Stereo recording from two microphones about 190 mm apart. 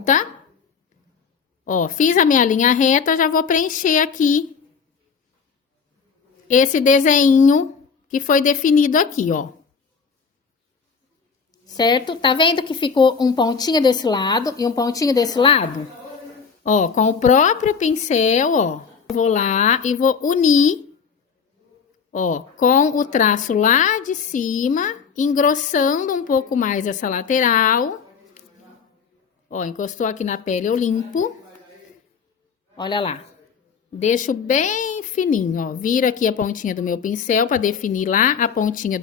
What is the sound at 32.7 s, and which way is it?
Speech, 25° left (ahead or behind).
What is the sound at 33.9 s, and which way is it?
Speech, 40° left (ahead or behind).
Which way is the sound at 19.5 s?
40° left (ahead or behind).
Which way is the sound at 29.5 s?
40° left (ahead or behind).